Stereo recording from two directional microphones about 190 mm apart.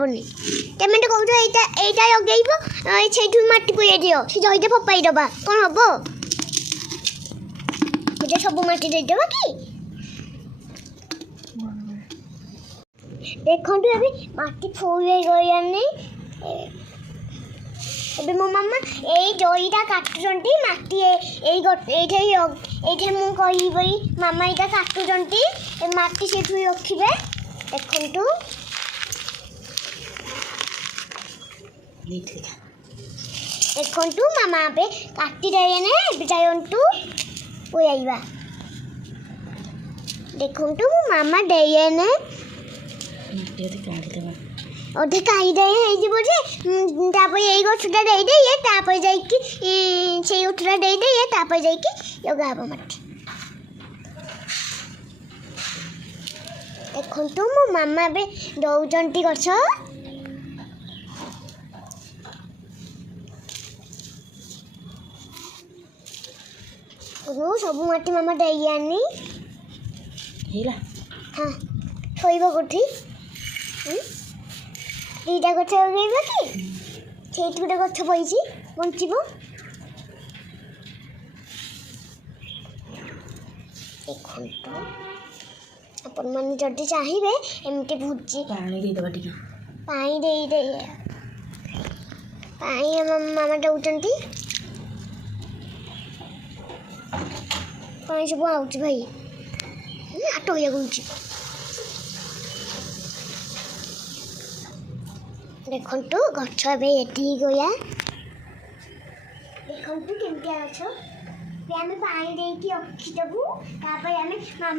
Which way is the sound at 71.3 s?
5° right (ahead or behind).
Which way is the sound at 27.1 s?
10° left (ahead or behind).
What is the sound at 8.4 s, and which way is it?
A child's voice, 5° left (ahead or behind).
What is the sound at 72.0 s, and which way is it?
A woman's voice, centre (ahead or behind).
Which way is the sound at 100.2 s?
Centre (ahead or behind).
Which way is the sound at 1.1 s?
15° left (ahead or behind).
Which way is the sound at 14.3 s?
10° right (ahead or behind).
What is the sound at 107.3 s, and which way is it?
A child's voice, 35° left (ahead or behind).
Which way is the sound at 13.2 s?
Centre (ahead or behind).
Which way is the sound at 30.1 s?
10° left (ahead or behind).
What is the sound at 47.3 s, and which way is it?
Child singing, 5° left (ahead or behind).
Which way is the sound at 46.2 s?
25° left (ahead or behind).